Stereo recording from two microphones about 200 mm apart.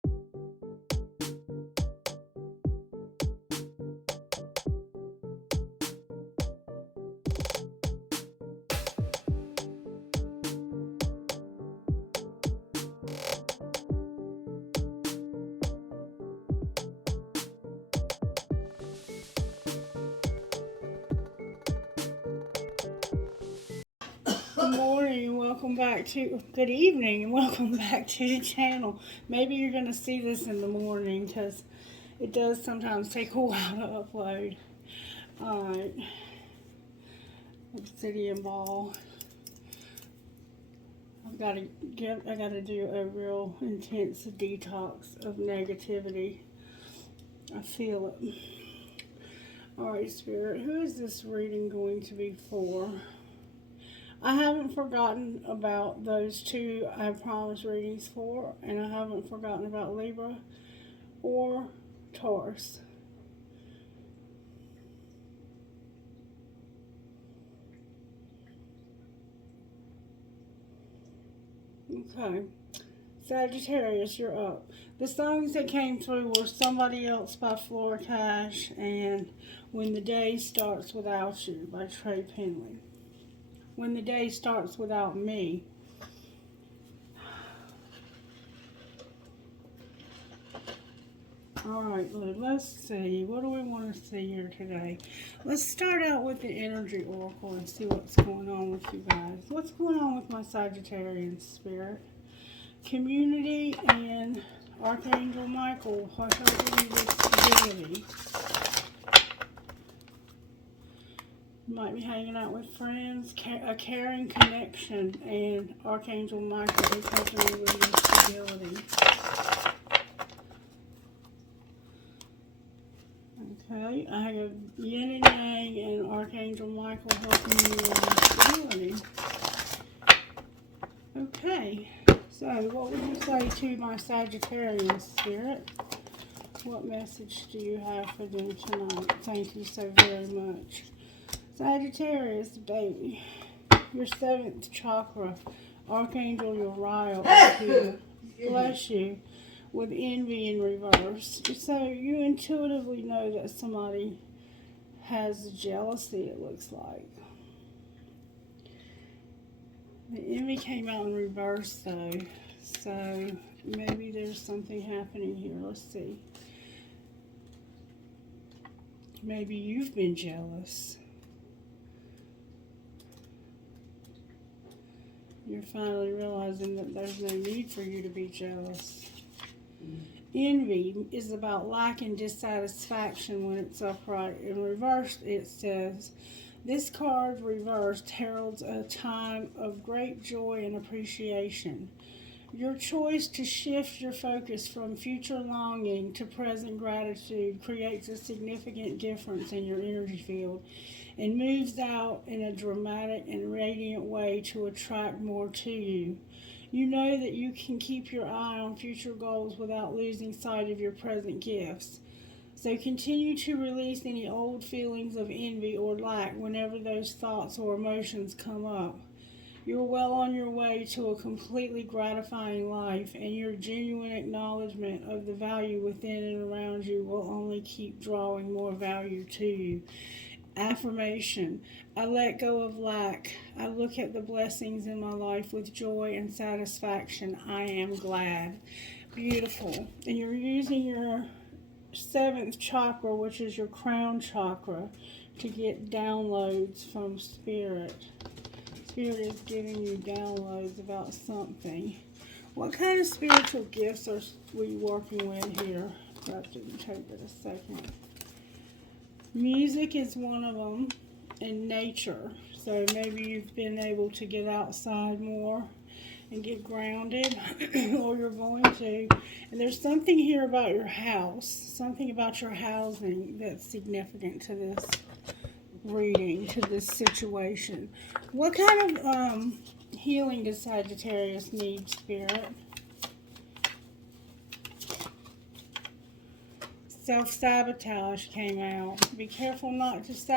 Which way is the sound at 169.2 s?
45° right (ahead or behind).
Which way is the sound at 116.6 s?
15° right (ahead or behind).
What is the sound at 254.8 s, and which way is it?
Speech, 30° right (ahead or behind).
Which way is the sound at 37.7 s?
35° right (ahead or behind).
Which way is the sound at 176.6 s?
30° right (ahead or behind).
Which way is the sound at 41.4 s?
35° right (ahead or behind).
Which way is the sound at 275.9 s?
40° right (ahead or behind).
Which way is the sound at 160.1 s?
40° right (ahead or behind).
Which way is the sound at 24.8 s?
40° right (ahead or behind).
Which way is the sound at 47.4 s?
45° right (ahead or behind).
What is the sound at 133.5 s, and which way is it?
Speech, 45° right (ahead or behind).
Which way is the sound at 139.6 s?
45° right (ahead or behind).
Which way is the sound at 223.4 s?
45° right (ahead or behind).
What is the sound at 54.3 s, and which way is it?
A woman's voice, 40° right (ahead or behind).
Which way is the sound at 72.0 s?
40° right (ahead or behind).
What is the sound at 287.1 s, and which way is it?
Speech, 45° right (ahead or behind).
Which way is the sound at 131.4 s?
45° right (ahead or behind).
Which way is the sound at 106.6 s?
15° right (ahead or behind).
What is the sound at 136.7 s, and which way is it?
Speech, 40° right (ahead or behind).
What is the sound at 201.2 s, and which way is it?
Speech, 40° right (ahead or behind).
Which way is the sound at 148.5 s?
40° right (ahead or behind).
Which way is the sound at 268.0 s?
45° right (ahead or behind).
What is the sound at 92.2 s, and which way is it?
A woman's voice, 40° right (ahead or behind).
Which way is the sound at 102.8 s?
40° right (ahead or behind).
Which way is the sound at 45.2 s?
40° right (ahead or behind).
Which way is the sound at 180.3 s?
45° right (ahead or behind).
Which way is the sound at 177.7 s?
45° right (ahead or behind).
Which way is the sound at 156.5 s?
35° right (ahead or behind).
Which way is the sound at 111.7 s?
40° right (ahead or behind).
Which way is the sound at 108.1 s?
15° right (ahead or behind).